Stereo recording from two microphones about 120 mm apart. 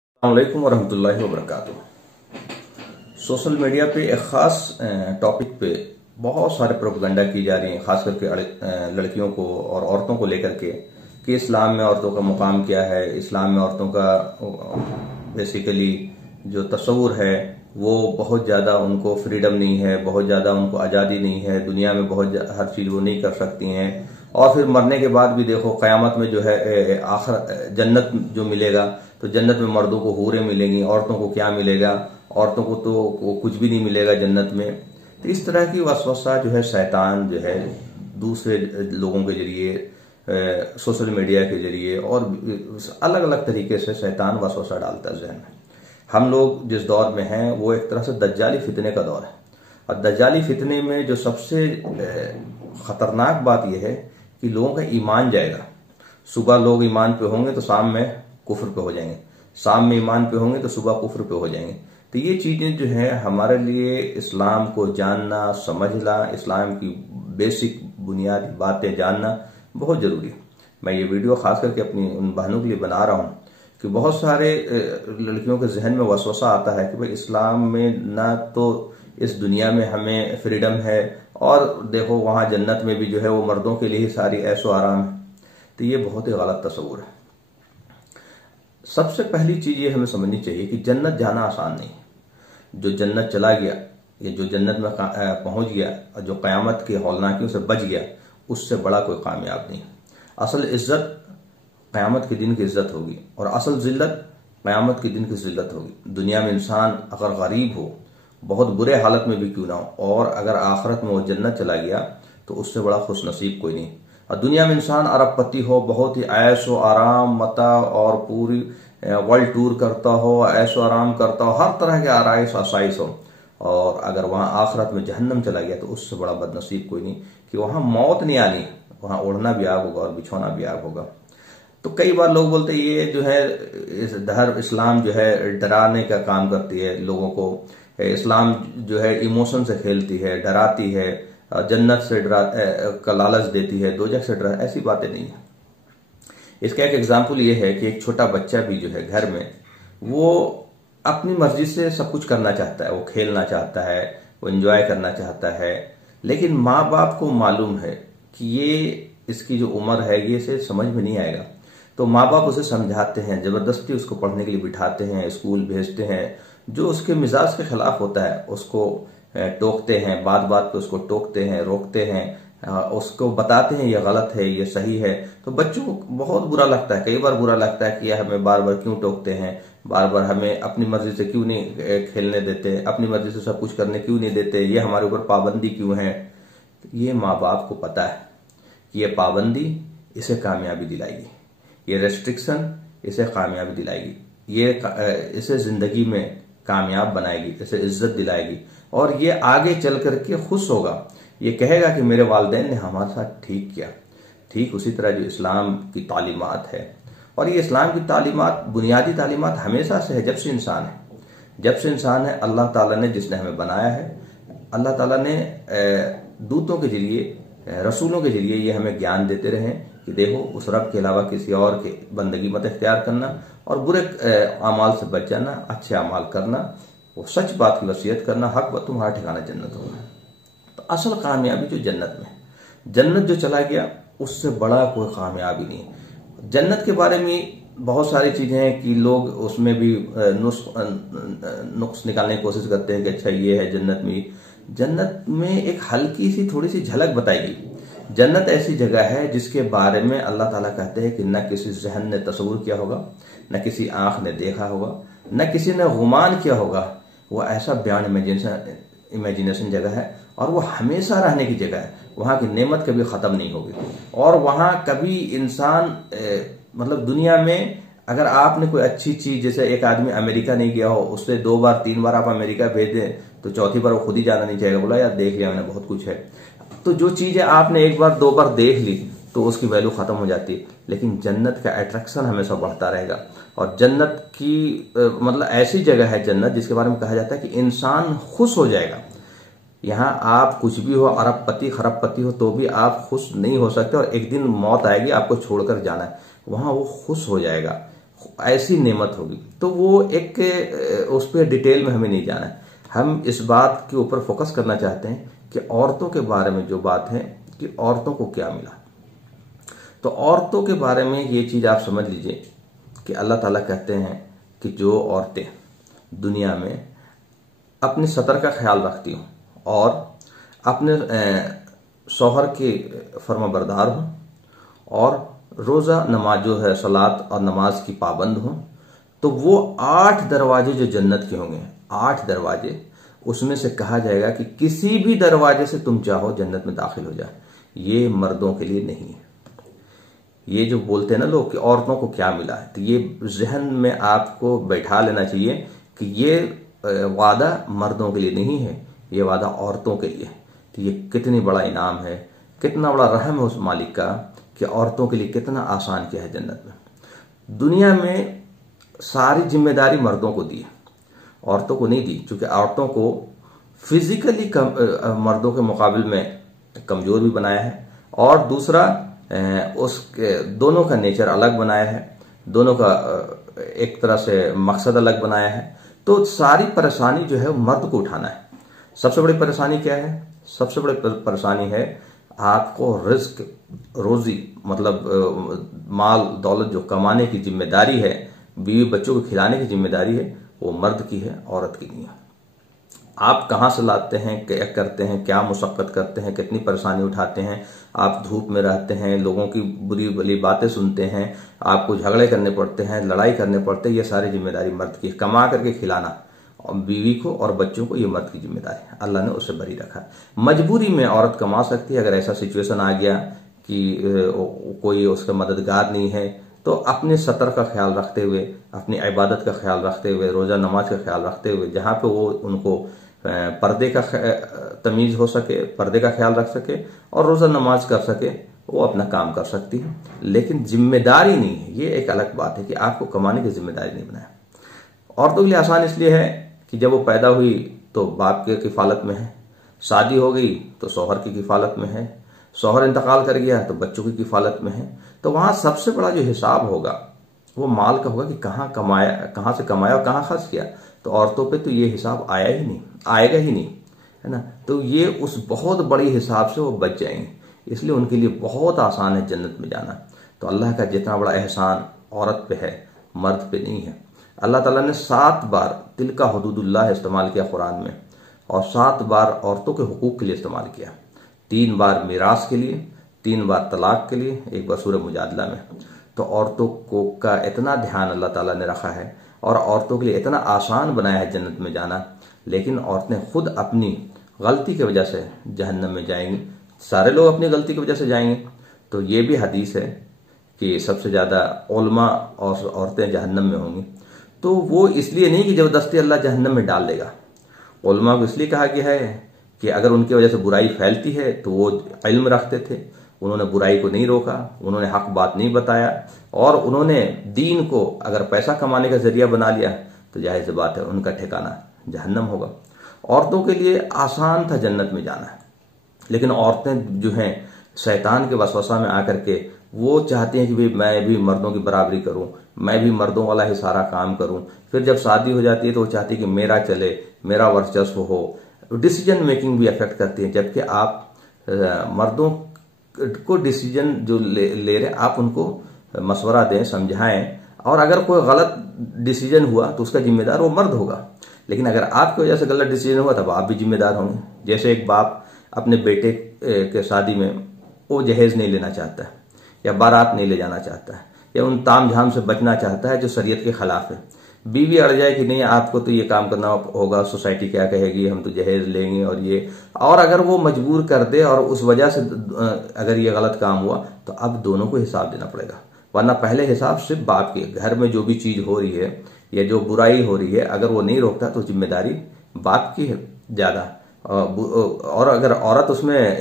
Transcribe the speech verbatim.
अस्सलाम वालेकुम वरहमतुल्लाहि वबरकातुहू। सोशल मीडिया पे एक ख़ास टॉपिक पे बहुत सारे प्रोपेगेंडा की जा रही है, खास करके लड़कियों को और औरतों को लेकर के कि इस्लाम में औरतों का मुकाम क्या है, इस्लाम में औरतों का बेसिकली जो तस्वुर है वो बहुत ज़्यादा उनको फ्रीडम नहीं है, बहुत ज़्यादा उनको आज़ादी नहीं है, दुनिया में बहुत हर चीज़ वो नहीं कर सकती हैं। और फिर मरने के बाद भी देखो क़यामत में जो है आखिर जन्नत जो मिलेगा तो जन्नत में मर्दों को हूरें मिलेंगी, औरतों को क्या मिलेगा, औरतों को तो कुछ भी नहीं मिलेगा जन्नत में। तो इस तरह की वसवसा जो है शैतान जो है दूसरे लोगों के जरिए, सोशल मीडिया के जरिए और अलग अलग तरीके से शैतान वसवसा डालता है ज़हन में। हम लोग जिस दौर में हैं वो एक तरह से दज्जाली फितने का दौर है, और दज्जाली फितने में जो सबसे ख़तरनाक बात यह है कि लोगों का ईमान जाएगा। सुबह लोग ईमान पे होंगे तो शाम में कुफ्र पे हो जाएंगे, शाम में ईमान पे होंगे तो सुबह कुफ्र पे हो जाएंगे। तो ये चीज़ें जो है हमारे लिए इस्लाम को जानना, समझना, इस्लाम की बेसिक बुनियादी बातें जानना बहुत ज़रूरी है। मैं ये वीडियो ख़ास करके अपनी उन बहनों के लिए बना रहा हूँ कि बहुत सारे लड़कियों के जहन में वसवसा आता है कि भाई इस्लाम में ना तो इस दुनिया में हमें फ्रीडम है और देखो वहाँ जन्नत में भी जो है वो मर्दों के लिए ही सारी ऐशो आराम है। तो ये बहुत ही गलत तस्वुर है। सबसे पहली चीज़ ये हमें समझनी चाहिए कि जन्नत जाना आसान नहीं। जो जन्नत चला गया या जो जन्नत में पहुँच गया और जो क़यामत की हौलनाकियों से बच गया उससे बड़ा कोई कामयाब नहीं। असल इज्जत क़यामत के दिन की इज्जत होगी और असल जिल्लत क़यामत के दिन की जिल्लत होगी। दुनिया में इंसान अगर गरीब हो, बहुत बुरे हालत में भी क्यों ना हो, और अगर आखिरत में वो जन्नत चला गया तो उससे बड़ा खुश नसीब कोई नहीं। और दुनिया में इंसान अरबपति हो, बहुत ही ऐशो आराम मता और पूरी वर्ल्ड टूर करता हो, ऐशो आराम करता हो, हर तरह के आराइश आसाइश हो, और अगर वहाँ आखिरत में जहन्नम चला गया तो उससे बड़ा बदनसीब कोई नहीं कि वहाँ मौत नहीं आनी, वहाँ ओढ़ना भी आग होगा और बिछोना भी आग होगा। तो कई बार लोग बोलते हैं ये जो है इस धर्म इस्लाम जो है डराने का काम करती है लोगों को, इस्लाम जो है इमोशन से खेलती है, डराती है, जन्नत से डरा का लालच देती है, दोजख से डरा। ऐसी बातें नहीं है। इसका एक एग्जाम्पल ये है कि एक छोटा बच्चा भी जो है घर में वो अपनी मर्जी से सब कुछ करना चाहता है, वो खेलना चाहता है, वो एंजॉय करना चाहता है, लेकिन माँ बाप को मालूम है कि ये इसकी जो उम्र है ये इसे समझ में नहीं आएगा। तो माँ बाप उसे समझाते हैं, ज़बरदस्ती उसको पढ़ने के लिए बिठाते हैं, स्कूल भेजते हैं, जो उसके मिजाज के खिलाफ होता है उसको टोकते हैं, बात बात पे उसको टोकते हैं, रोकते हैं, उसको बताते हैं ये गलत है ये सही है। तो बच्चों को बहुत बुरा लगता है, कई बार बुरा लगता है कि यह हमें बार बार क्यों टोकते हैं, बार बार हमें अपनी मर्जी से क्यों नहीं खेलने देते, अपनी मर्जी से सब कुछ करने क्यों नहीं देते, ये हमारे ऊपर पाबंदी क्यों है। ये माँ बाप को पता है कि ये पाबंदी इसे कामयाबी दिलाएगी, ये रेस्ट्रिक्शन इसे कामयाबी दिलाएगी, ये इसे जिंदगी में कामयाब बनाएगी, इसे इज्जत दिलाएगी, और ये आगे चल करके खुश होगा। ये कहेगा कि मेरे वालिदैन ने हमारे साथ ठीक किया। ठीक उसी तरह जो इस्लाम की तालीमात है, और ये इस्लाम की तालीमात बुनियादी तालीमात हमेशा से है, जब से इंसान है जब से इंसान है अल्लाह ताला ने जिसने हमें बनाया है, अल्लाह ताला ने दूतों के जरिए, रसूलों के जरिए ये हमें ज्ञान देते रहे कि देखो उस रब के अलावा किसी और के बंदगी मत इख्तियार करना, और बुरे अमाल से बच जाना, अच्छे अमाल करना, वो सच बात की वसीयत करना, हक व तुम्हारा ठिकाना जन्नत होगा। तो असल कामयाबी जो जन्नत में, जन्नत जो चला गया उससे बड़ा कोई कामयाबी नहीं। जन्नत के बारे में बहुत सारी चीज़ें हैं कि लोग उसमें भी नुक्स निकालने की कोशिश करते हैं कि अच्छा ये है जन्नत में। जन्नत में एक हल्की सी थोड़ी सी झलक बताएगी। जन्नत ऐसी जगह है जिसके बारे में अल्लाह ताला कहते हैं कि न किसी ज़हन ने तस्वुर किया होगा, न किसी आँख ने देखा होगा, न किसी ने गुमान किया होगा। वो ऐसा बयान इमेजिनेशन इमेजिनेशन जगह है, और वो हमेशा रहने की जगह है। वहाँ की नेमत कभी ख़त्म नहीं होगी, और वहाँ कभी इंसान ए, मतलब दुनिया में अगर आपने कोई अच्छी चीज़, जैसे एक आदमी अमेरिका नहीं गया हो, उससे दो बार तीन बार आप अमेरिका भेज दें तो चौथी बार वो खुद ही जाना नहीं चाहेगा, बोला यार देख लिया मैंने बहुत कुछ है। तो जो चीज़ें आपने एक बार दो बार देख ली तो उसकी वैल्यू ख़त्म हो जाती है, लेकिन जन्नत का अट्रैक्शन हमेशा बढ़ता रहेगा। और जन्नत की मतलब ऐसी जगह है जन्नत जिसके बारे में कहा जाता है कि इंसान खुश हो जाएगा। यहाँ आप कुछ भी हो, अरबपति खरबपति हो, तो भी आप खुश नहीं हो सकते, और एक दिन मौत आएगी, आपको छोड़कर जाना है, वहां वो खुश हो जाएगा, ऐसी नेमत होगी। तो वो एक उस पर डिटेल में हमें नहीं जाना है, हम इस बात के ऊपर फोकस करना चाहते हैं कि औरतों के बारे में जो बात है कि औरतों को क्या मिला। तो औरतों के बारे में ये चीज आप समझ लीजिए कि अल्लाह ताला कहते हैं कि जो औरतें दुनिया में अपनी सतर का ख्याल रखती हों और अपने शौहर के फर्माबरदार हों और रोज़ा नमाज जो है सलात और नमाज की पाबंद हों, तो वो आठ दरवाजे जो जन्नत के होंगे, आठ दरवाजे, उसमें से कहा जाएगा कि किसी भी दरवाजे से तुम चाहो जन्नत में दाखिल हो जाए। ये मर्दों के लिए नहीं है। ये जो बोलते हैं ना लोग कि औरतों को क्या मिला है, तो ये जहन में आपको बैठा लेना चाहिए कि ये वादा मर्दों के लिए नहीं है, ये वादा औरतों के लिए। तो ये कितनी बड़ा इनाम है, कितना बड़ा रहम है उस मालिक का कि औरतों के लिए कितना आसान किया है जन्नत में। दुनिया में सारी जिम्मेदारी मर्दों को दी है, औरतों को नहीं दी, क्योंकि औरतों को फिजिकली कम, मर्दों के मुकाबले में कमजोर भी बनाया है, और दूसरा उस दोनों का नेचर अलग बनाया है, दोनों का एक तरह से मकसद अलग बनाया है। तो सारी परेशानी जो है मर्द को उठाना है। सबसे बड़ी परेशानी क्या है? सबसे बड़ी परेशानी है आपको रिस्क, रोजी, मतलब माल दौलत जो कमाने की जिम्मेदारी है, बीवी बच्चों को खिलाने की जिम्मेदारी है, वो मर्द की है, औरत की नहीं है। आप कहाँ से लाते हैं, क्या करते हैं, क्या मुशक्कत करते हैं, कितनी परेशानी उठाते हैं, आप धूप में रहते हैं, लोगों की बुरी भली बातें सुनते हैं, आपको झगड़े करने पड़ते हैं, लड़ाई करने पड़ते हैं, ये सारी जिम्मेदारी मर्द की है। कमा करके खिलाना और बीवी को और बच्चों को, ये मर्द की जिम्मेदारी है, अल्लाह ने उससे बरी रखा। मजबूरी में औरत कमा सकती है, अगर ऐसा सिचुएशन आ गया कि कोई उसका मददगार नहीं है, तो अपने सतर का ख्याल रखते हुए, अपनी इबादत का ख्याल रखते हुए, रोजा नमाज का ख्याल रखते हुए, जहाँ पे वो उनको पर्दे का तमीज हो सके, पर्दे का ख्याल रख सके और रोजा नमाज कर सके, वो अपना काम कर सकती है। लेकिन जिम्मेदारी नहीं है, ये एक अलग बात है कि आपको कमाने की जिम्मेदारी नहीं बनाया। औरतों के लिए आसान इसलिए है कि जब वो पैदा हुई तो बाप के किफालत में है, शादी हो गई तो शौहर की किफालत में है, शौहर इंतकाल कर गया तो बच्चों की किफालत में है। तो वहां सबसे बड़ा जो हिसाब होगा वो माल का होगा कि कहाँ कमाया, कहाँ से कमाया और कहाँ खर्च किया। तो औरतों पे तो ये हिसाब आया ही नहीं, आएगा ही नहीं, है ना। तो ये उस बहुत बड़ी हिसाब से वो बच जाएंगे, इसलिए उनके लिए बहुत आसान है जन्नत में जाना। तो अल्लाह का जितना बड़ा एहसान औरत पे है, मर्द पे नहीं है। अल्लाह ताला ने सात बार तिलका हुदूदुल्लाह इस्तेमाल किया कुरान में, और सात बार औरतों के हुकूक के लिए इस्तेमाल किया। तीन बार मिरास के लिए, तीन बार तलाक के लिए, एक बार सूरह मुजादला में। तो औरतों को का इतना ध्यान अल्लाह ताला ने रखा है और औरतों के लिए इतना आसान बनाया है जन्नत में जाना। लेकिन औरतें खुद अपनी गलती की वजह से जहन्नम में जाएंगी। सारे लोग अपनी गलती की वजह से जाएंगे। तो ये भी हदीस है कि सबसे ज्यादा उलमा और औरतें जहन्नम में होंगी। तो वो इसलिए नहीं कि जबरदस्ती अल्लाह जहन्नम में डाल देगा। उलमा को इसलिए कहा गया है कि अगर उनकी वजह से बुराई फैलती है तो वो इल्म रखते थे, उन्होंने बुराई को नहीं रोका, उन्होंने हक बात नहीं बताया, और उन्होंने दीन को अगर पैसा कमाने का जरिया बना लिया तो जाहिर सी बात है उनका ठिकाना जहन्नम होगा। औरतों के लिए आसान था जन्नत में जाना, लेकिन औरतें जो हैं शैतान के वसवसा में आकर के वो चाहती हैं कि भाई मैं भी मर्दों की बराबरी करूं, मैं भी मर्दों वाला ही सारा काम करूं। फिर जब शादी हो जाती है तो वो चाहती है कि मेरा चले, मेरा वर्चस्व हो। डिसीजन मेकिंग भी अफेक्ट करती है, जबकि आप मर्दों को डिसीजन जो ले, ले रहे आप उनको मशवरा दें, समझाएं, और अगर कोई गलत डिसीजन हुआ तो उसका जिम्मेदार वो मर्द होगा। लेकिन अगर आपकी वजह से गलत डिसीजन हुआ तब आप भी जिम्मेदार होंगे। जैसे एक बाप अपने बेटे के शादी में वो जहेज नहीं लेना चाहता है, या बारात नहीं ले जाना चाहता है, या उन ताम झाम से बचना चाहता है जो शरीयत के खिलाफ है। बीवी अड़ जाए कि नहीं आपको तो ये काम करना होगा, सोसाइटी क्या कहेगी, हम तो जहेज लेंगे और ये, और अगर वो मजबूर कर दे और उस वजह से अगर ये गलत काम हुआ तो अब दोनों को हिसाब देना पड़ेगा। वरना पहले हिसाब सिर्फ बाप के, घर में जो भी चीज हो रही है या जो बुराई हो रही है अगर वो नहीं रोकता तो जिम्मेदारी बाप की है ज्यादा, और अगर औरत उसमें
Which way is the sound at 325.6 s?
30° left (ahead or behind).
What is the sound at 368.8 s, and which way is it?
Speech, 30° left (ahead or behind).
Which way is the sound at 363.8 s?
30° left (ahead or behind).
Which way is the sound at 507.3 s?
25° left (ahead or behind).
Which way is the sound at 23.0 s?
25° left (ahead or behind).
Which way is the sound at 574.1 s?
25° left (ahead or behind).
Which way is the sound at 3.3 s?
25° left (ahead or behind).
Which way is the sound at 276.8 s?
25° left (ahead or behind).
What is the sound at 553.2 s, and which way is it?
Speech, 30° left (ahead or behind).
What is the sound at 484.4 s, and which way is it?
Speech, 30° left (ahead or behind).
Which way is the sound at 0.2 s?
20° left (ahead or behind).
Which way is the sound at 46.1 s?
25° left (ahead or behind).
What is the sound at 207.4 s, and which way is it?
Speech, 30° left (ahead or behind).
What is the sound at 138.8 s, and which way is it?
Speech, 30° left (ahead or behind).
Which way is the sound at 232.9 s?
25° left (ahead or behind).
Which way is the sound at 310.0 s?
30° left (ahead or behind).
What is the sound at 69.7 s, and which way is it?
A man's voice, 30° left (ahead or behind).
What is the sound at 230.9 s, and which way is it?
A man's voice, 30° left (ahead or behind).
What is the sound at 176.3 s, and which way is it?
A man's voice, 25° left (ahead or behind).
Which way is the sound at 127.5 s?
25° left (ahead or behind).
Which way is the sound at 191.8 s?
25° left (ahead or behind).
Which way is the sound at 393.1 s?
30° left (ahead or behind).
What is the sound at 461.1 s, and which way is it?
Speech, 30° left (ahead or behind).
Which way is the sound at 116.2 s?
25° left (ahead or behind).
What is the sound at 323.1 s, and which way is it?
Speech, 30° left (ahead or behind).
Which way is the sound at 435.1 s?
25° left (ahead or behind).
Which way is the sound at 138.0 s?
30° left (ahead or behind).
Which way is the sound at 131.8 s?
25° left (ahead or behind).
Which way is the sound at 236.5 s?
25° left (ahead or behind).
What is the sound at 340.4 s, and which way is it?
Speech, 30° left (ahead or behind).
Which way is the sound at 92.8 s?
25° left (ahead or behind).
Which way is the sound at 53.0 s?
25° left (ahead or behind).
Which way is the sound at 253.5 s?
30° left (ahead or behind).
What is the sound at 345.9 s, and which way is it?
Speech, 30° left (ahead or behind).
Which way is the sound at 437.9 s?
30° left (ahead or behind).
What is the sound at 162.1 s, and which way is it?
A man's voice, 25° left (ahead or behind).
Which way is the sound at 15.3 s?
25° left (ahead or behind).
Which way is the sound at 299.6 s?
30° left (ahead or behind).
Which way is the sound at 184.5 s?
25° left (ahead or behind).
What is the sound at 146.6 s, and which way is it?
Speech, 25° left (ahead or behind).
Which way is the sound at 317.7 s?
30° left (ahead or behind).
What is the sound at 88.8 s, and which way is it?
A man's voice, 25° left (ahead or behind).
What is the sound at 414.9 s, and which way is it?
Speech, 30° left (ahead or behind).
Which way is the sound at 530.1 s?
30° left (ahead or behind).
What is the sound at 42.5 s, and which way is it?
A man's voice, 25° left (ahead or behind).